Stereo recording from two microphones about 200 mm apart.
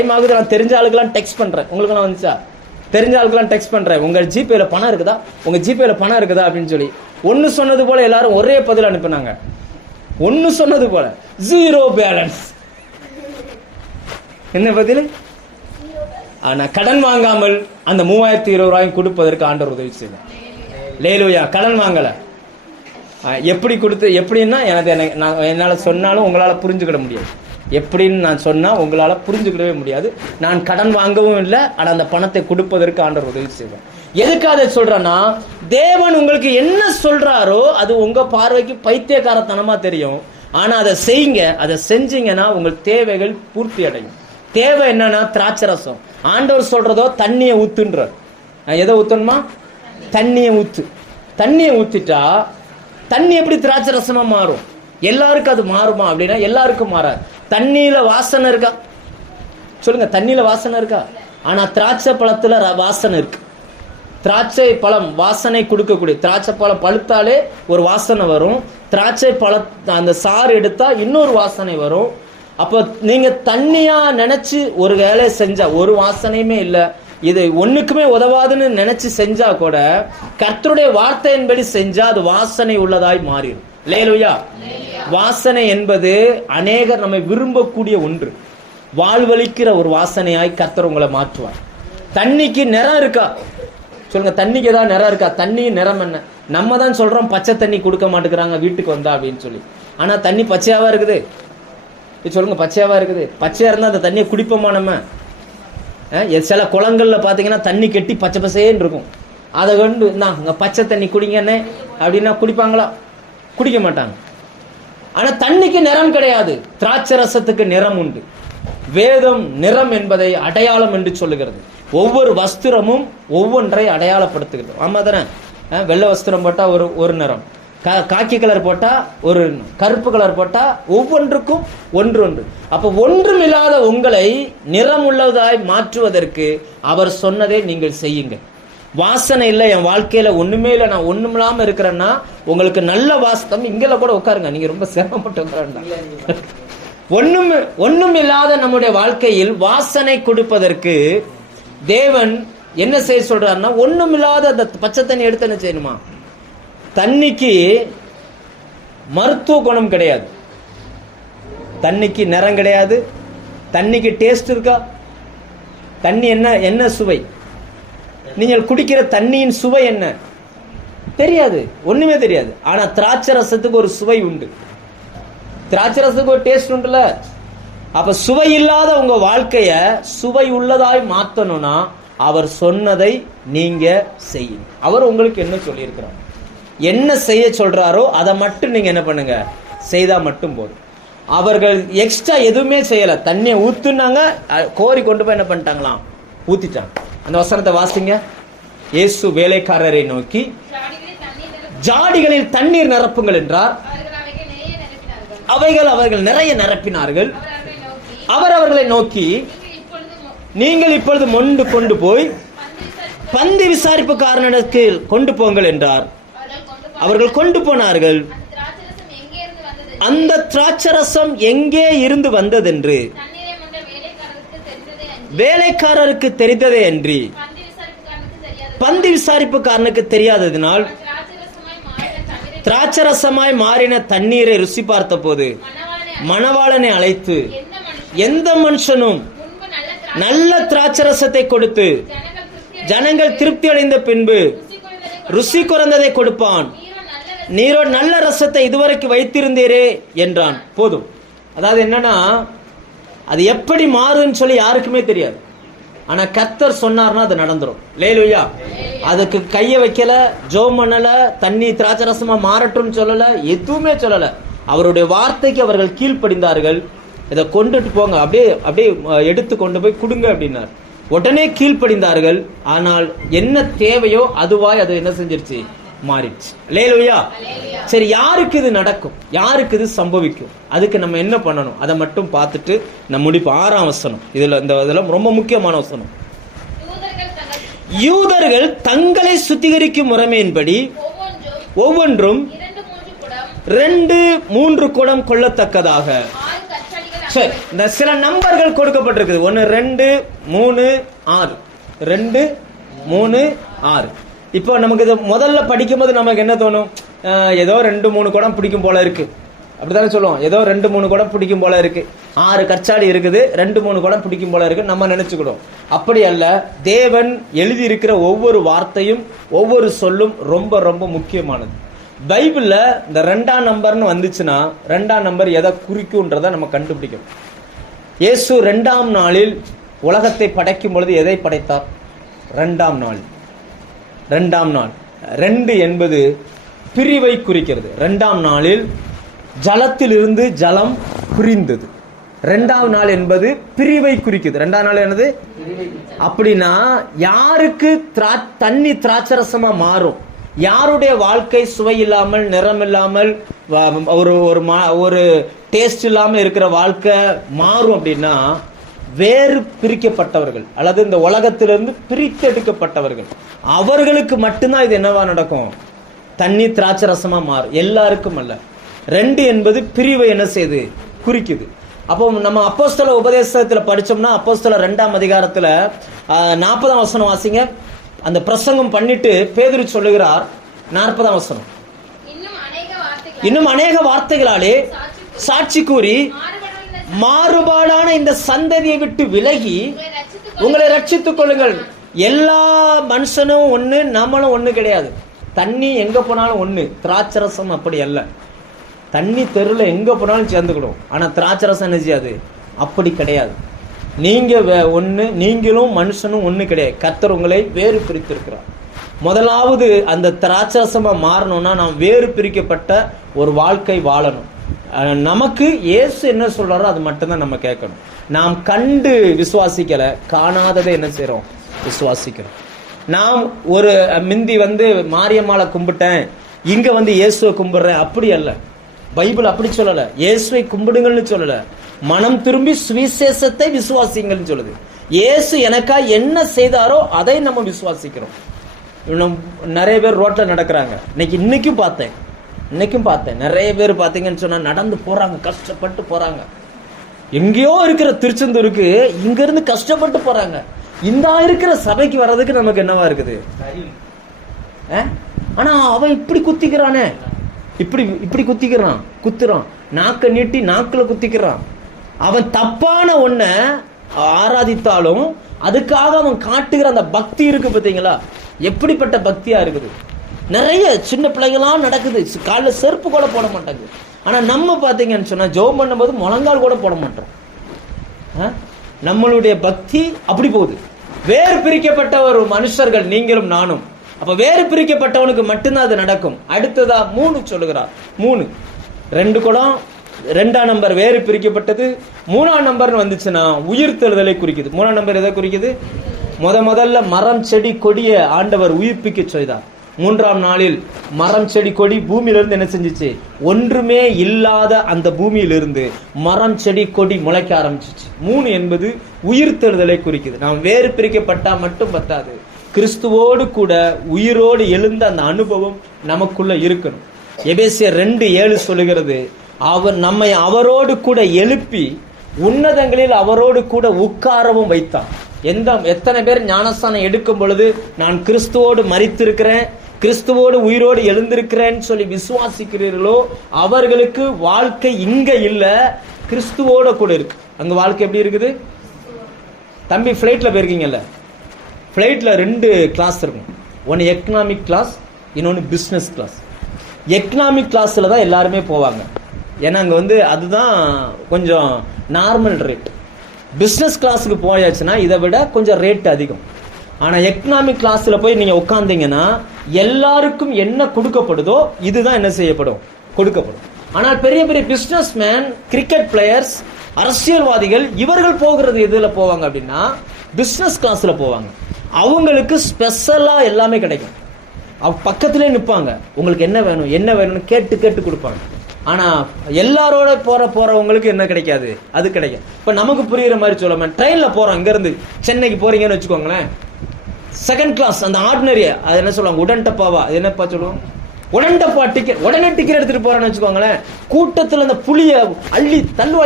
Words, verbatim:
Time ஆகுது, நான் தெரிஞ்ச ஆளுக்கெல்லாம் டெக்ஸ்ட் பண்றேன். உங்களுக்கு நான் வந்துச்சா? தெரிஞ்ச ஆளுக்கெல்லாம் டெக்ஸ்ட் பண்றேன், உங்க ஜிபேல பணம் இருக்குதா, உங்க ஜிபேல பணம் இருக்குதா அப்படின்னு சொல்லி. ஒன்னு சொன்னது போல எல்லாரும் ஒரே பதில் அனுப்பினாங்க. ஒன்னு சொன்னது போல ஜீரோ பேலன்ஸ். என்ன பதில்? ஆனா கடன் வாங்காமல் அந்த மூவாயிரத்தி இருபது ரூபாயும் கொடுப்பதற்கு ஆண்டவர் உதவி செய்தார். லேலூயா. கடன் வாங்கல. எப்படி கொடுத்து எப்படின்னா எனக்கு நான் என்னால சொன்னாலும் உங்களால புரிஞ்சுக்கிட முடியாது. எப்படின்னு நான் சொன்னா உங்களால புரிஞ்சுக்கிடவே முடியாது. நான் கடன் வாங்கவும் இல்லை, ஆனா அந்த பணத்தை கொடுப்பதற்கு ஆண்டவர் உதவி செய்வார். எதுக்காக சொல்றேன்னா, தேவன் உங்களுக்கு என்ன சொல்றாரோ அது உங்க பார்வைக்கு பைத்தியக்காரத்தனமா தெரியும். ஆனா அதை செய்யுங்க. அதை செஞ்சீங்கன்னா உங்கள் தேவைகள் பூர்த்தி அடையும். தேவை என்னன்னா திராட்சை ரசம். ஆண்டவர் சொல்றதோ தண்ணியை ஊத்துன்ற. எதை ஊத்தணுமா? தண்ணியை ஊத்து. தண்ணியை ஊத்திட்டா தண்ணி எப்படி திராட்சை ரசமா மாறும்? எல்லாருக்கும் அது மாறுமா அப்படின்னா எல்லாருக்கும் மாறாது. தண்ணியில வாசனை இருக்கா? சொல்லுங்க, தண்ணியில வாசனை இருக்கா? ஆனா திராட்சை பழத்துல வாசனை இருக்கு. திராட்சை பழம் வாசனை கொடுக்கக்கூடிய, திராட்சை பழம் பழுத்தாலே ஒரு வாசனை வரும். திராட்சை பழ அந்த சாறு எடுத்தா இன்னொரு வாசனை வரும். அப்போ நீங்க தண்ணியா நினைச்சு ஒரு வேலையை செஞ்சா ஒரு வாசனையுமே இல்லை, இது ஒண்ணுக்குமே உதவாதுன்னு நினைச்சு செஞ்சா கூட கர்த்தருடைய வார்த்தையின்படி செஞ்சா அது வாசனை உள்ளதாய் மாறிடும். லேலூயா. வாசனை என்பது அநேகர் நம்மை விரும்பக்கூடிய ஒன்று. வாழ்வழிக்கிற ஒரு வாசனையாய் கர்த்தர் உங்களை மாற்றுவார். தண்ணிக்கு நிறம் இருக்கா? சொல்லுங்க, தண்ணிக்கு ஏதாவது நிறம் இருக்கா? தண்ணி நிறம் என்ன? நம்ம தான் சொல்றோம் பச்சை தண்ணி கொடுக்க மாட்டேங்கிறாங்க வீட்டுக்கு வந்தா அப்படின்னு சொல்லி. ஆனா தண்ணி பச்சையாவா இருக்குது? சொல்லுங்க, பச்சையாவா இருக்குது? பச்சையா இருந்தா அந்த தண்ணியை குடிப்போமா நம்ம? சில குளங்கள்ல பாத்தீங்கன்னா தண்ணி கெட்டி பச்சை பசேன்னு இருக்கும். அதை கொண்டு நான் பச்சை தண்ணி குடிங்கன்னு அப்படின்னா குடிப்பாங்களா? குடிக்க மாட்டாங்க. ஆனா தண்ணிக்கு நிறம் கிடையாது, திராட்சை ரசத்துக்கு நிறம் உண்டு. வேதம் நிறம் என்பதை அடையாளம் என்று சொல்லுகிறது. ஒவ்வொரு வஸ்திரமும் ஒவ்வொன்றை அடையாளப்படுத்துகிறது. ஆமா தானே? வெள்ளை வஸ்திரம் போட்டா ஒரு ஒரு நிறம், காக்கி கலர் போட்டா ஒரு, கருப்பு கலர் போட்டா ஒவ்வொன்றுக்கும் ஒன்று ஒன்று. அப்ப ஒன்றும் இல்லாத உங்களை நிறம் உள்ளதாய் மாற்றுவதற்கு அவர் சொன்னதை நீங்கள் செய்யுங்க. வாசனை இல்லை என் வாழ்க்கையில ஒண்ணுமே இல்லை, நான் ஒண்ணும் இல்லாம இருக்கிறேன்னா உங்களுக்கு நல்ல வாசம். இங்கெல்ல கூட உட்காருங்க, நீங்க ரொம்ப சிரமப்பட்டு உட்காருங்க. ஒண்ணும் ஒண்ணும் இல்லாத நம்முடைய வாழ்க்கையில் வாசனை கொடுப்பதற்கு தேவன் என்ன செய்ய சொல்றாருன்னா, ஒண்ணும் இல்லாத அந்த பச்சை தண்ணி எடுத்து என்ன செய்யணுமா? தண்ணிக்கு மருத்துவ குணம் கிடையாது. தண்ணிக்கு நிறம் கிடையாது, தண்ணிக்கு டேஸ்ட் இருக்கா? தண்ணி என்ன என்ன சுவை? நீங்கள் குடிக்கிற தண்ணியின் சுவை என்ன தெரியாது, ஒண்ணுமே தெரியாது. ஆனா திராட்சை ரசத்துக்கு ஒரு சுவை உண்டு, திராட்சை ரசத்துக்கு ஒரு டேஸ்ட் உண்டுல. அப்ப சுவை இல்லாத உங்க வாழ்க்கைய சுவை உள்ளதாய் மாத்தணும்னா அவர் சொன்னதை நீங்க செய்யுங்க. அவர் உங்களுக்கு என்ன சொல்லியிருக்கிறார், என்ன செய்ய சொல்றாரோ அதை மட்டும் நீங்க என்ன பண்ணுங்க, செய்தா மட்டும் போதும். அவர்கள் எக்ஸ்ட்ரா எதுவுமே செய்யல, தண்ணியை ஊத்துனாங்க, கோரி கொண்டு போய் என்ன பண்ணிட்டாங்களாம், ஊத்திட்டாங்க. அந்த வசனத்தை வாசிங்க. இயேசு வேலைக்காரரை நோக்கி ஜாடிகளில் தண்ணீர் நிரப்புங்கள் என்றார். அவைகள் அவர்கள் நிறைய நிரப்பினார்கள். அவர் அவர்களை நோக்கி நீங்கள் இப்பொழுது மொண்டு கொண்டு போய் பந்தி விசாரிப்புக்காரனுக்கு கொண்டு போங்கள் என்றார். அவர்கள் கொண்டு போனார்கள். அந்த திராட்சரசம் எங்கே இருந்து வந்ததென்று வேலைக்காரருக்கு தெரிந்ததே அன்றி பந்தி விசாரிப்புக்காரனுக்கு தெரியாததினால் திராட்சரசமாய் மாறின தண்ணீரை ருசி பார்த்த போது மணவாளனை அழைத்து, எந்த மனுஷனும் நல்ல திராட்சரசத்தை கொடுத்து ஜனங்கள் திருப்தி அடைந்த பின்பு ருசி குறைந்ததை கொடுப்பான், நீரோ நல்ல ரசத்தை இதுவரைக்கும் வைத்திருந்தீரே என்றான். போதும். அதாவது என்னன்னா, அது எப்படி மாறுன்னு சொல்லி யாருக்குமே தெரியாது. ஆனா கர்த்தர் சொன்னார்னா அது நடந்துரும். லேலுயா. அதுக்கு கைய வைக்கல, ஜோம் பண்ணல, தண்ணி திராட்சை ரசமா மாறட்டும் சொல்லல, எதுவுமே சொல்லல. அவருடைய வார்த்தைக்கு அவர்கள் கீழ்ப்படிந்தார்கள். இதை கொண்டுட்டு போங்க, அப்படியே அப்படியே எடுத்து கொண்டு போய் கொடுங்க அப்படின்னார். உடனே கீழ்ப்படிந்தார்கள். ஆனால் என்ன தேவையோ அதுவாய் அது என்ன செஞ்சிருச்சு, மாறிடுச்சு. லேலுயா. சரி, யாருக்கு இது நடக்கும், யாருக்கு இது சம்பவிக்கும், அதுக்கு நம்ம என்ன பண்ணணும், அதை மட்டும் பார்த்துட்டு நம்ம முடிப்போம். ஆறாம் வசனம், இதுல இந்த இதெல்லாம் ரொம்ப முக்கியமான வசனம். யூதர்கள் தங்களை சுத்திகரிக்கும் முறைமையின்படி ஒவ்வொன்றும் ரெண்டு மூன்று குடம் கொள்ளத்தக்கதாக. சரி, இந்த சில நம்பர்கள் கொடுக்கப்பட்டிருக்குது. ஒன்னு ரெண்டு மூணு ஆறு, ரெண்டு மூணு ஆறு. இப்போ நமக்கு இது முதல்ல படிக்கும்போது நமக்கு என்ன தோணும், ஏதோ ரெண்டு மூணு குடம் பிடிக்கும் போல இருக்கு, அப்படித்தானே சொல்லுவோம். ஏதோ ரெண்டு மூணு குடம் பிடிக்கும் போல இருக்கு, ஆறு கற்சாடி இருக்குது, ரெண்டு மூணு குடம் பிடிக்கும் போல இருக்கு நம்ம நினைச்சுக்கிடும். அப்படி அல்ல, தேவன் எழுதி இருக்கிற ஒவ்வொரு வார்த்தையும் ஒவ்வொரு சொல்லும் ரொம்ப ரொம்ப முக்கியமானது. பைபிள்ல இந்த ரெண்டாம் நம்பர்னு வந்துச்சுன்னா ரெண்டாம் நம்பர் எதை குறிக்கும்ன்றத நம்ம கண்டுபிடிக்கணும். இயேசு ரெண்டாம் நாளில் உலகத்தை படைக்கும் பொழுது எதை படைத்தார்? ரெண்டாம் நாள். ரெண்டாம் நாள் ரெண்டு என்பது பிரிவை குறிக்கிறது. ரெண்டாம் நாளில் ஜலத்திலிருந்து ஜலம் பிரிந்தது. ரெண்டாம் நாள் என்பது பிரிவை குறிக்குது. ரெண்டாம் நாள் என்னது? அப்படின்னா யாருக்கு தண்ணி திராட்சரசமா மாறும், யாருடைய வாழ்க்கை சுவை இல்லாமல் நிறம் இல்லாமல் ஒரு ஒரு டேஸ்ட் இல்லாம இருக்கிற வாழ்க்கை மாறும் அப்படின்னா வேறு பிரிக்கப்பட்டவர்கள் அல்லது இந்த உலகத்திலிருந்து பிரித்தெடுக்கப்பட்டவர்கள், அவர்களுக்கு மட்டும்தான் இது என்னவா நடக்கும்? தண்ணி திராட்சை ரசமா மாறும், எல்லாருக்கும் அல்ல. ரெண்டு என்பது பிரிவை என்ன செய்யுது? குறிக்குது. அப்போ நம்ம அப்போஸ்தல உபதேசத்துல படிச்சோம்னா அப்போஸ்தல ரெண்டாம் அதிகாரத்துல நாற்பதாம் வசனம் வாசிங்க. அந்த பிரசங்கம் பண்ணிட்டு பேதுரு சொல்லுகிறார், நாற்பதாம் வசனம், இன்னும் அநேக வார்த்தைகளாலே சாட்சி கூறி மாறுபாடான இந்த சந்ததியை விட்டு விலகி உங்களை ரட்சித்துக் கொள்ளுங்கள். எல்லா மனுஷனும் ஒண்ணு, நம்மளும் ஒண்ணு கிடையாது. தண்ணி எங்க போனாலும் ஒண்ணு, திராட்சரசம் அப்படி அல்ல. தண்ணி தெருல எங்க போனாலும் சேர்ந்துக்கிடும், ஆனா திராட்சரசம் என்ன செய்யாது? அப்படி கிடையாது. நீங்க ஒண்ணு, நீங்களும் மனுஷனும் ஒண்ணு கிடையாது. கர்த்தர் உங்களை வேறு பிரித்திருக்கிறார். முதலாவது அந்த திராட்சரசமா மாறணும்னா நாம் வேறு பிரிக்கப்பட்ட ஒரு வாழ்க்கை வாழணும். நமக்கு இயேசு என்ன சொல்றாரோ அது மட்டும்தான் நம்ம கேட்கணும். நாம் கண்டு விசுவாசிக்கல, காணாததை என்ன செய்யறோம்? விசுவாசிக்கிறோம். நாம் ஒரு மிந்தி வந்து மாரியம்மாளை கும்பிட்டேன், இங்க வந்து இயேசுவை கும்பிடுறேன், அப்படி அல்ல. பைபிள் அப்படி சொல்லல. இயேசுவை கும்பிடுங்கள்னு சொல்லல, மனம் திரும்பி சுவிசேஷத்தை விசுவாசிங்கள்னு சொல்லுது. இயேசு எனக்கா என்ன செய்தாரோ அதை நம்ம விசுவாசிக்கிறோம். நிறைய பேர் ரோட்ல நடக்கிறாங்க. இன்னைக்கு இன்னைக்கும் பார்த்தேன் இன்னைக்கும் பார்த்தேன் நிறைய பேர் பார்த்தீங்கன்னு சொன்னா நடந்து போறாங்க, கஷ்டப்பட்டு போறாங்க. எங்கேயோ இருக்கிற திருச்செந்தூருக்கு இங்க இருந்து கஷ்டப்பட்டு போறாங்க. இந்த இருக்கிற சபைக்கு வர்றதுக்கு நமக்கு என்னவா இருக்குது? ஆனா அவன் இப்படி குத்திக்கிறானே, இப்படி இப்படி குத்திக்கிறான், குத்துறான், நாக்க நீட்டி நாக்குல குத்திக்கிறான். அவன் தப்பான ஒன்ன ஆராதித்தாலும் அதுக்காக அவன் காட்டுகிற அந்த பக்தி இருக்கு பார்த்தீங்களா? எப்படிப்பட்ட பக்தியா இருக்குது. நிறைய சின்ன பிள்ளைங்களாம் நடக்குது, காலில் செருப்பு கூட போட மாட்டாங்க. ஆனா நம்ம பார்த்தீங்கன்னு சொன்னா ஜெபம் பண்ணும்போது முழங்கால் கூட போட மாட்டோம். நம்மளுடைய பக்தி அப்படி போகுது. வேறு பிரிக்கப்பட்ட ஒரு மனுஷர்கள் நீங்களும் நானும். அப்ப வேறு பிரிக்கப்பட்டவனுக்கு மட்டும்தான் அது நடக்கும். அடுத்ததா மூணு சொல்லுகிறார். மூணு ரெண்டு குடம், ரெண்டாம் நம்பர் வேறு பிரிக்கப்பட்டது. மூணாம் நம்பர்னு வந்துச்சுன்னா உயிர் தெழுதலை குறிக்குது. மூணாம் நம்பர் எதை குறிக்குது? முத முதல்ல மரம் செடி கொடிய ஆண்டவர் உயிர்ப்பிக்க செய்தார். மூன்றாம் நாளில் மரம் செடி கொடி பூமியிலிருந்து என்ன செஞ்சிச்சு? ஒன்றுமே இல்லாத அந்த பூமியிலிருந்து மரம் செடி கொடி முளைக்க ஆரம்பிச்சிச்சு. மூணு என்பது உயிர் தெழுதலை குறிக்குது. நாம் வேறு பிரிக்கப்பட்டா மட்டும் பத்தாது, கிறிஸ்துவோடு கூட உயிரோடு எழுந்த அந்த அனுபவம் நமக்குள்ள இருக்கணும். எபேசியர் ரெண்டு ஏழு சொல்லுகிறது, அவர் நம்மை அவரோடு கூட எழுப்பி உன்னதங்களில் அவரோடு கூட உட்காரவும் வைத்தார். எந்த எத்தனை பேர் ஞானஸ்தானம் எடுக்கும் பொழுது நான் கிறிஸ்துவோடு மரித்திருக்கிறேன், கிறிஸ்துவோடு உயிரோடு எழுந்திருக்கிறேன்னு சொல்லி விசுவாசிக்கிறீர்களோ அவர்களுக்கு வாழ்க்கை இங்க இல்ல, கிறிஸ்துவோட கூட இருக்கு. அங்க வாழ்க்கை எப்படி இருக்குது? தம்பி பிளைட்ல போயிருக்கீங்கல்ல, பிளைட்ல ரெண்டு கிளாஸ் இருக்கும். ஒன்னு எக்கனாமிக் கிளாஸ், இன்னொன்னு பிசினஸ் கிளாஸ். எக்கனாமிக் கிளாஸ்ல தான் எல்லாருமே போவாங்க, ஏன்னா அங்க வந்து அதுதான் கொஞ்சம் நார்மல் ரேட். பிசினஸ் கிளாஸுக்கு போயாச்சுன்னா இதை விட கொஞ்சம் ரேட் அதிகம். ஆனா எக்கனாமிக் கிளாஸ்ல போய் நீங்க உட்கார்ந்தீங்கன்னா எல்லாருக்கும் என்ன கொடுக்கப்படுதோ இதுதான் என்ன செய்யப்படும்? கொடுக்கப்படும். ஆனால் பெரிய பெரிய பிசினஸ் மேன், கிரிக்கெட் பிளேயர்ஸ், அரசியல்வாதிகள் இவர்கள் போகிறது எதுல போவாங்க அப்படின்னா பிசினஸ் கிளாஸ்ல போவாங்க. அவங்களுக்கு ஸ்பெஷலா எல்லாமே கிடைக்கும். அவ பக்கத்திலே நிற்பாங்க, உங்களுக்கு என்ன வேணும் என்ன வேணும்னு கேட்டு கேட்டு கொடுப்பாங்க. ஆனா எல்லாரோட போற போறவங்களுக்கு என்ன கிடைக்காது? அது கிடைக்கும். இப்ப நமக்கு புரியுற மாதிரி சொல்லாம ட்ரெயின்ல போறோம், இங்க இருந்து சென்னைக்கு போறீங்கன்னு வச்சுக்கோங்களேன், செகண்ட் கிளாஸ் அந்த ஆர்டினரி அது என்ன சொல்லுவாங்க? உடன் டப்பாவா என்னப்பா சொல்லுவோம்? உடன் டப்பா டிக்கெட், உடனே டிக்கெட் எடுத்துட்டு போறேன்னு வச்சுக்கோங்களேன், கூட்டத்துல அந்த புளிய அள்ளி தள்ளுவாங்க.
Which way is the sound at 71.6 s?
30° right (ahead or behind).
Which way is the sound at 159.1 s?
30° right (ahead or behind).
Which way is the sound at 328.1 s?
40° right (ahead or behind).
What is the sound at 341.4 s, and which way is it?
A man's voice, 55° right (ahead or behind).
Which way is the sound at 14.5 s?
45° right (ahead or behind).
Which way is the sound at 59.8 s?
35° right (ahead or behind).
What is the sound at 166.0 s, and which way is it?
A man's voice, 35° right (ahead or behind).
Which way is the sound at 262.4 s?
30° right (ahead or behind).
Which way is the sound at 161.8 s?
35° right (ahead or behind).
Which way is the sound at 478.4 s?
30° right (ahead or behind).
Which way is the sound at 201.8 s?
35° right (ahead or behind).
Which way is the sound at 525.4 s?
30° right (ahead or behind).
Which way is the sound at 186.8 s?
30° right (ahead or behind).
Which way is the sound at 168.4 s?
40° right (ahead or behind).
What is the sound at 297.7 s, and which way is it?
A man's voice, 40° right (ahead or behind).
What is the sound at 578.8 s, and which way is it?
A man's voice, 30° right (ahead or behind).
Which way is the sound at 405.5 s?
30° right (ahead or behind).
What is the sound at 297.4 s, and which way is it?
Speech, 25° right (ahead or behind).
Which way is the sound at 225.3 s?
40° right (ahead or behind).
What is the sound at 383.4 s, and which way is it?
Speech, 35° right (ahead or behind).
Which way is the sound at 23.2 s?
40° right (ahead or behind).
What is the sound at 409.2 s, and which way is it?
A man's voice, 30° right (ahead or behind).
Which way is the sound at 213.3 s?
40° right (ahead or behind).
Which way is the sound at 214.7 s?
40° right (ahead or behind).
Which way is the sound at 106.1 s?
35° right (ahead or behind).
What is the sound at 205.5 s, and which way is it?
A man's voice, 30° right (ahead or behind).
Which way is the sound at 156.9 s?
35° right (ahead or behind).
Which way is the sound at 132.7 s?
30° right (ahead or behind).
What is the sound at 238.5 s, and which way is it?
A man's voice, 35° right (ahead or behind).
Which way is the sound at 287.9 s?
35° right (ahead or behind).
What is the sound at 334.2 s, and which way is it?
A man's voice, 40° right (ahead or behind).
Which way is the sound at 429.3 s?
20° right (ahead or behind).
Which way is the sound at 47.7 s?
35° right (ahead or behind).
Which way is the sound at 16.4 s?
35° right (ahead or behind).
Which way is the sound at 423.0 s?
40° right (ahead or behind).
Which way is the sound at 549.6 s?
40° right (ahead or behind).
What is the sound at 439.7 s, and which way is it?
Speech, 30° right (ahead or behind).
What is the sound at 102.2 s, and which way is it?
A man's voice, 30° right (ahead or behind).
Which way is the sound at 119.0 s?
30° right (ahead or behind).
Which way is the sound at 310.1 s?
25° right (ahead or behind).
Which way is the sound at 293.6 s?
40° right (ahead or behind).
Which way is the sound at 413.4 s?
30° right (ahead or behind).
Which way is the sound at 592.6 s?
50° right (ahead or behind).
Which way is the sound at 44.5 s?
35° right (ahead or behind).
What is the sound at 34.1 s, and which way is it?
Speech, 25° right (ahead or behind).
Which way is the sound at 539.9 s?
30° right (ahead or behind).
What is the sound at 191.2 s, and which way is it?
A man's voice, 30° right (ahead or behind).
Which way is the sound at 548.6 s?
25° right (ahead or behind).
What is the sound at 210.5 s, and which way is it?
Speech, 30° right (ahead or behind).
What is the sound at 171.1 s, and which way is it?
A man's voice, 25° right (ahead or behind).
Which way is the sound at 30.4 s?
50° right (ahead or behind).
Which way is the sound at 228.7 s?
35° right (ahead or behind).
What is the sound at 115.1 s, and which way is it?
A man's voice, 35° right (ahead or behind).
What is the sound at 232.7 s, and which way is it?
Speech, 40° right (ahead or behind).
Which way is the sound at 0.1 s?
40° right (ahead or behind).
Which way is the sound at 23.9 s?
40° right (ahead or behind).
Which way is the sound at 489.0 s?
35° right (ahead or behind).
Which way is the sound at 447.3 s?
35° right (ahead or behind).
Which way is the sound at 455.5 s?
30° right (ahead or behind).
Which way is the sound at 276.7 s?
40° right (ahead or behind).